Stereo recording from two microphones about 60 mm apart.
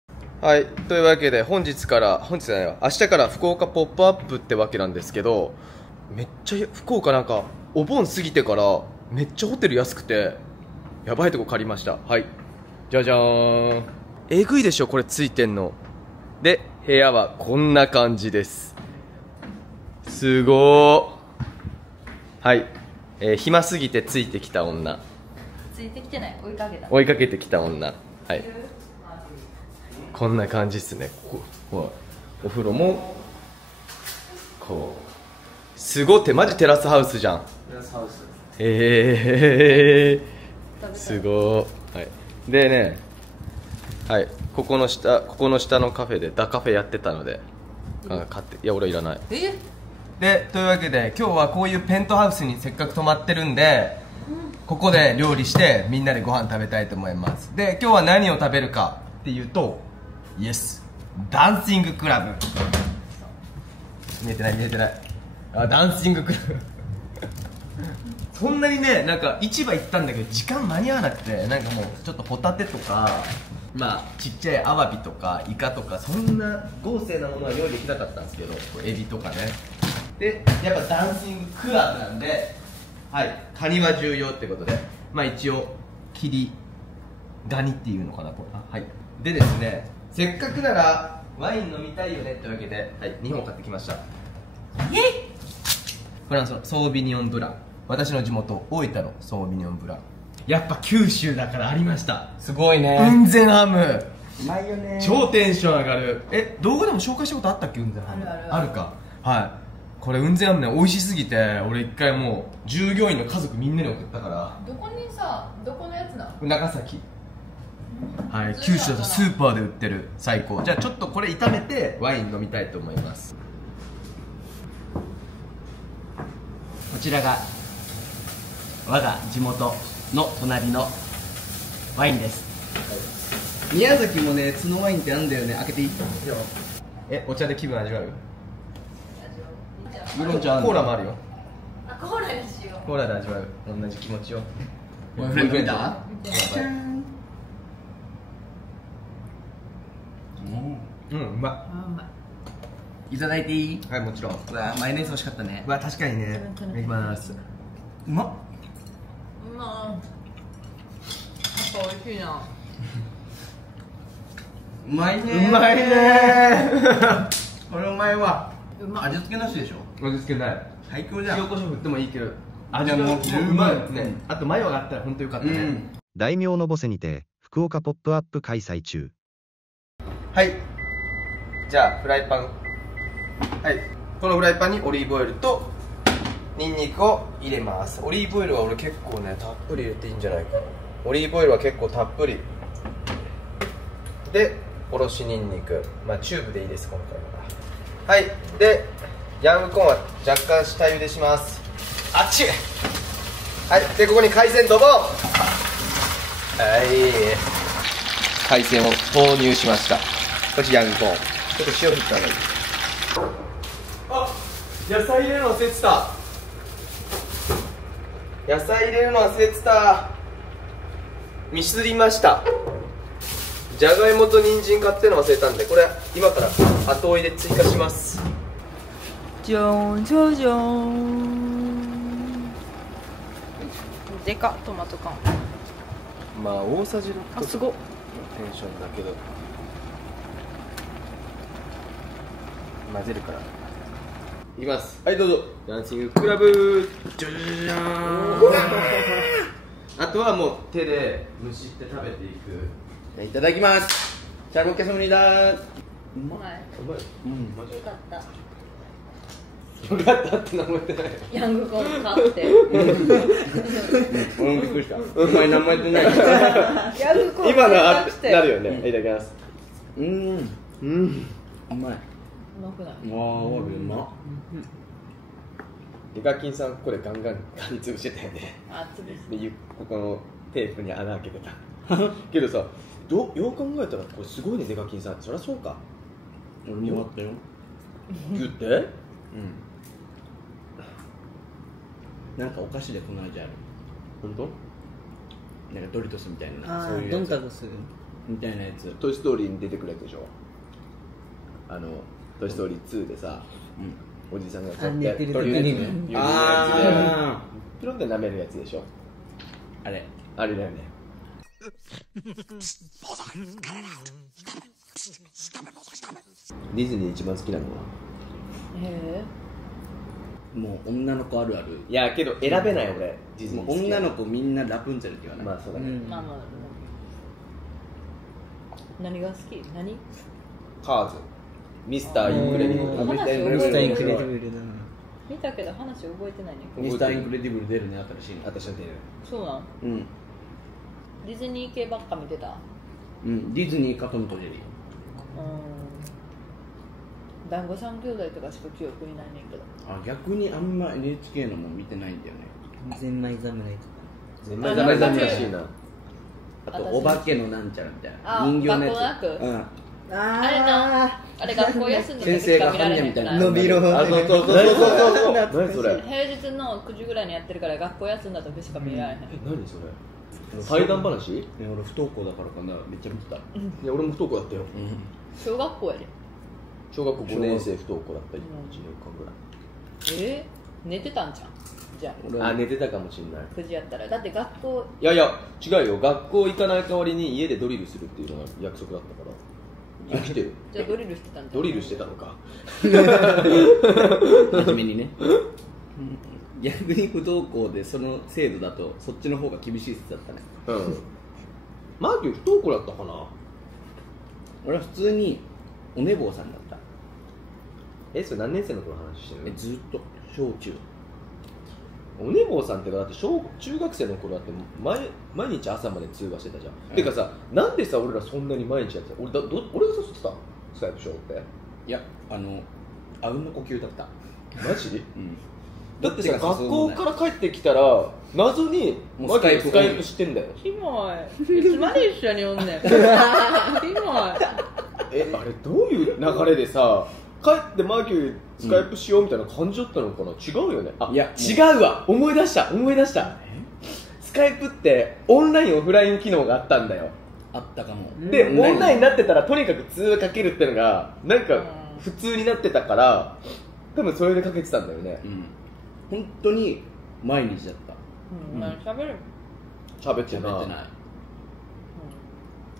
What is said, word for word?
はい、というわけで本日から本日じゃないわ明日から福岡ポップアップってわけなんですけど、めっちゃ福岡なんかお盆過ぎてからめっちゃホテル安くてやばいとこ借りました。はい、じゃじゃーん、えぐいでしょこれついてんの。で部屋はこんな感じです。すごー。はい、えー、暇すぎてついてきた女。ついてきてない、追いかけた。追いかけてきた女。はい、こんな感じっすね。ここお風呂もこうすごってマジテラスハウスじゃん。テラスハウス。へえー、すごー。はい、でね、はい、ここの下ここの下のカフェでダカフェやってたので、あ買って、いや俺はいらない。えでというわけで今日はこういうペントハウスにせっかく泊まってるんで、ここで料理してみんなでご飯食べたいと思います。で今日は何を食べるかっていうと、イエスダンシングクラブ。見えてない見えてない。あ、ダンシングクラブそんなにね、なんか市場行ったんだけど時間間に合わなくて、なんかもうちょっとホタテとかまあちっちゃいアワビとかイカとかそんな豪勢なものは用意できなかったんですけど、エビとかね。でやっぱダンシングクラブなんで、はい、カニは重要ってことで、まあ一応切りガニっていうのかなこれ。はい、でですね、せっかくならワイン飲みたいよねってわけで、はい、にほん買ってきました。イエイ。これはそのソービニオンブラン、私の地元大分のソービニオンブラン。やっぱ九州だからありました。すごいね。雲仙ハムうまいよね。超テンション上がる。え、動画でも紹介したことあったっけ？雲仙ハム。あるあるあるか。はい、これ雲仙ハムね、美味しすぎて俺一回もう従業員の家族みんなに送ったから。どこにさ、どこのやつなの？長崎。はい、九州だとスーパーで売ってる。最高。じゃあちょっとこれ炒めてワイン飲みたいと思います。こちらが我が地元の隣のワインです、はい、宮崎もね、角ワインってあるんだよね。開けていい？え、お茶で気分味わう？ウーロン茶あるの？コーラもあるよ。あ、コーラにしよう。コーラで味わう同じ気持ちを。ボーイフレンド見た？じゃん。うん、うまい。いただいていい？はい、もちろん。うわ、マヨネーズ欲しかったね。うわ、確かにね。いただきます。うまっ。うまい。やっぱ美味しいな。うまいねー。うまいねーこれうまいわ。うまい。味付けなしでしょ？味付けない。最強じゃん。塩コショウ振ってもいいけど味もうまいね。あとマヨがあったら本当よかったね。大名のボセにて福岡ポップアップ開催中。はい、じゃあフライパン、はい、このフライパンにオリーブオイルとニンニクを入れます。オリーブオイルは俺結構ねたっぷり入れていいんじゃないか。オリーブオイルは結構たっぷりで、おろしニンニク、まあチューブでいいです今回は。はい、でヤングコーンは若干下茹でします。あっち。はい、でここに海鮮ドボン。はい、海鮮を投入しました。こっちヤングコーン、ちょっと塩振ってあげる。あ、野菜入れるの忘れてた。野菜入れるの忘れてた。ミスりました。じゃがいもと人参買ってるの忘れたんで、これ今から後追いで追加します。じゃーんじゃじゃーん。でかっ、トマト缶。まあ大さじろく。あ、すごっ。 テンションだけど混ぜるからいきます。はい、どうぞ。ダンシングクラブじゃじゃじゃーん。あとはもう手でむしって食べていく。いただきます。チャゴケソムニダー。うまい。うまい。うん。よかった。よかったって名前ってない。ヤングコーン買って。俺もびっくりした。お前名前ってない。ヤングコーン今のあってなるよね。いただきます。うん。うん。うまい。うまくない。ああ、うまっ。リカキンさんこれガンガン噛みつぶしてたよね。あ、つぶして。で、ここのテープに穴開けてた。けどさ、どよう考えたらこれすごいね、リカキンさん。そりゃそうか。俺もあったよ。言って？うん。なんかお菓子でこの味ある。本当？なんかドリトスみたいな、そういうやつ。ドンタコスみたいなやつ。トイストーリーに出てくるやつでしょ。あのトイストーリーツーでさ、おじさんがこうやって取り入れるやつで、ああ、ピロンって舐めるやつでしょ。あれ、あれだよね。ディズニー一番好きなのは？ええ。もう女の子あるある。いやけど選べない俺。ディズニー女の子みんなラプンツェルって言わない。まあそうだね。まあまあ。何が好き？何？カーズ。ミスターインクレディブル。ミスターインクレディブルだな。見たけど話覚えてないね。ミスターインクレディブル出るね、新しいの。私は出る。そうなん？うん。ディズニー系ばっか見てた？うん、ディズニーかトムとジェリー。うん。団子三兄弟とかしか記憶にないねんけど。あ、逆にあんま エヌエイチケー のも見てないんだよね。ゼンマイ侍とか。ゼンマイ侍らしいな。あとお化けのなんちゃらみたいな。人形のやつ。うん。あ, あれな、あれ学校休んで先生が見られへんから伸びろ。あ、そうそうそうそうそう。何それ？平日のくじぐらいにやってるから学校休んだ時しか見られへん。え、何それ？怪談話？ね、俺不登校だからかな、めっちゃ見てた。いや、俺も不登校だったよ。小学校やで。小学校ごねん生不登校だったりいちねんかんぐらい。えー、寝てたんじゃん。じゃあ、あ、寝てたかもしれない。くじやったら、だって学校。いやいや、違うよ。学校行かない代わりに家でドリルするっていうのが約束だったから。来てる。じゃあドリルしてたんじゃん。ドリルしてたのか。初めにね。逆に不登校でその制度だとそっちの方が厳しい説だったね。うん。マーキュー不登校だったかな。俺は普通にお寝坊さんだった。え、それ何年生の頃話してるの？え、ずっと小中。お寝坊さんってかだって小中学生の頃だって毎毎日朝まで通話してたじゃん。うん、てかさ、なんでさ俺らそんなに毎日やってた？俺だど俺が誘ってた？スカイプショーって。いや、あのあうんの呼吸だった。マジ？うん。だってさ、学校から帰ってきたら謎にもうスカイプスカイプしてんだよ。キモい。いつまで一緒におんねん。キモい。え、あれどういう流れでさ、帰ってマーキュースカイプしようみたいな感じだったのかな。違うよね。あ、いや違うわ。思い出した思い出した。スカイプってオンラインオフライン機能があったんだよ。あったかも。でオンラインになってたらとにかく通話かけるってのがなんか普通になってたから多分それでかけてたんだよね。うん、本当に毎日だった。うん、何喋る？喋ってない。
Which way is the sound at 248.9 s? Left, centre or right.
Left.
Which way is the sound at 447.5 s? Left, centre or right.
Left.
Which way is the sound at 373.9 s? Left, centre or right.
Centre.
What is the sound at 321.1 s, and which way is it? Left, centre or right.
Speech, left.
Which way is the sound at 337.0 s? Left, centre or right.
Left.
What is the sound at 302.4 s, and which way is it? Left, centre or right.
Speech, centre.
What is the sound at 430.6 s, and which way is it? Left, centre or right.
A woman's voice, centre.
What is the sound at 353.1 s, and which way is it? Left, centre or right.
Speech, right.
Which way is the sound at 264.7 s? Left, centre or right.
Left.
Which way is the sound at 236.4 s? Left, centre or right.
Right.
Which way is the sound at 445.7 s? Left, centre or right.
Left.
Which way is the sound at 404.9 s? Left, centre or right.
Left.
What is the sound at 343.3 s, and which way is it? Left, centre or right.
A man's voice, left.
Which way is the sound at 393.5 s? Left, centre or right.
Centre.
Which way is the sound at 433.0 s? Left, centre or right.
Right.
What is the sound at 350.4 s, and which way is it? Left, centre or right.
Speech, left.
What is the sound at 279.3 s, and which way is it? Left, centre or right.
Speech, left.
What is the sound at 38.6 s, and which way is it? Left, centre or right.
Speech, centre.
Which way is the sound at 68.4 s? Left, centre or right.
Left.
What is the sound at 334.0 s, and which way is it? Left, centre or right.
A man's voice, right.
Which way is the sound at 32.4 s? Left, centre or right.
Right.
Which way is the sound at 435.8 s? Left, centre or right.
Centre.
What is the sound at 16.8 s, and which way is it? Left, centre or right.
A man's voice, left.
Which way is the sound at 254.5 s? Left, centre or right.
Left.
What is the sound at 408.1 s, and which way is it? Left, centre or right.
Speech, centre.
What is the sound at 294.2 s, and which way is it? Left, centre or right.
Speech, left.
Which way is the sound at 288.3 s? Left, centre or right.
Centre.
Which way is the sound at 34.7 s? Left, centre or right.
Right.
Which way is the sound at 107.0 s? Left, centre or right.
Centre.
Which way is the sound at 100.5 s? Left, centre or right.
Centre.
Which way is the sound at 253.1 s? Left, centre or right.
Left.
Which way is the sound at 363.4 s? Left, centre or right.
Right.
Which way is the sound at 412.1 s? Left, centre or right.
Centre.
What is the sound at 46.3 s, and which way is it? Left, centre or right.
Speech, centre.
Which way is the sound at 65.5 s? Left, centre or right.
Left.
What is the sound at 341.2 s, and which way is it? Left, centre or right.
A woman's voice, centre.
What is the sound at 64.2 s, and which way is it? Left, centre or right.
Speech, left.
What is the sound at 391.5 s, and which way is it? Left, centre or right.
A man's voice, centre.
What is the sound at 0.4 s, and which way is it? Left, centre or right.
A man's voice, centre.